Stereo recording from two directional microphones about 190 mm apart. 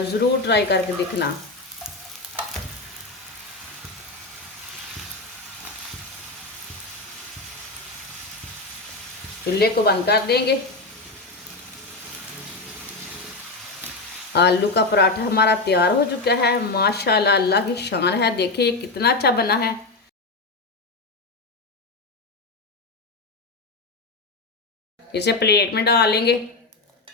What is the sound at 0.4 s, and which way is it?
Speech, 65° left (ahead or behind).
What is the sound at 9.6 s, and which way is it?
Speech, 55° left (ahead or behind).